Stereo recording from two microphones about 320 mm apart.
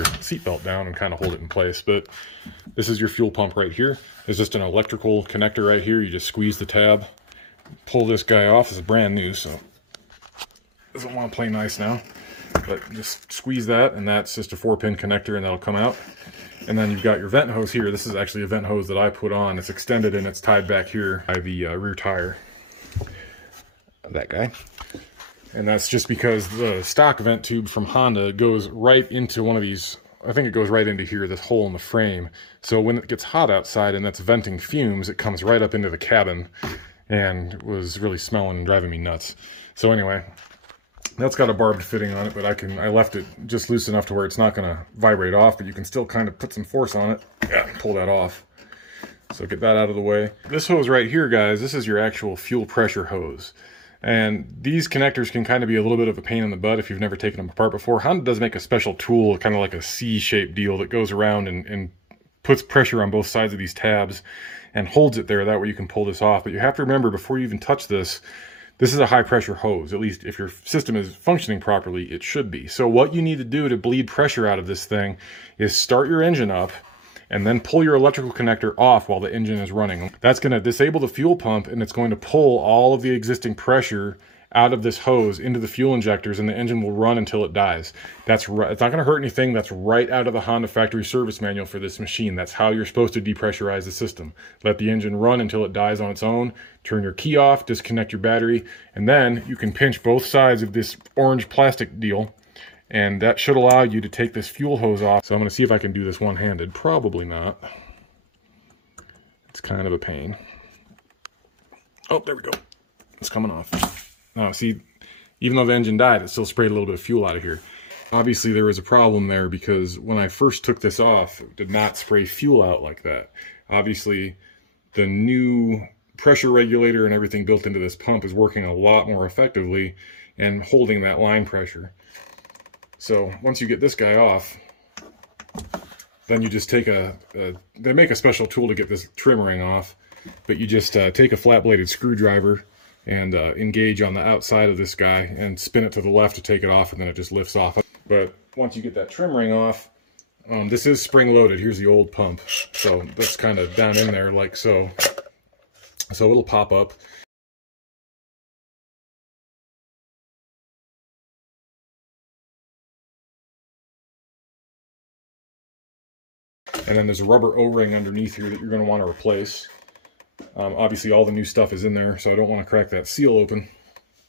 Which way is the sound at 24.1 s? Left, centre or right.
Right.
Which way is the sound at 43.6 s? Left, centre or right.
Centre.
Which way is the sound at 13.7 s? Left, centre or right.
Right.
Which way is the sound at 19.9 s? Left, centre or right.
Right.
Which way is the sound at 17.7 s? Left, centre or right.
Centre.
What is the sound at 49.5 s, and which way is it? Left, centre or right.
Speech, right.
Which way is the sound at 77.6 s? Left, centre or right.
Centre.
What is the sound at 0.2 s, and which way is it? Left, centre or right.
Speech, centre.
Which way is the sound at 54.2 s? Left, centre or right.
Centre.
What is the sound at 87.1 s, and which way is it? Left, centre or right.
Speech, centre.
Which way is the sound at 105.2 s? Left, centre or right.
Centre.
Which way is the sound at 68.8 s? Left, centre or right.
Centre.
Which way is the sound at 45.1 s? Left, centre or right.
Right.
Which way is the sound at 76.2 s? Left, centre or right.
Centre.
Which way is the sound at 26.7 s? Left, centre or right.
Centre.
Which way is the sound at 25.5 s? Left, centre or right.
Right.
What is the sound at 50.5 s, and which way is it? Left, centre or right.
Speech, centre.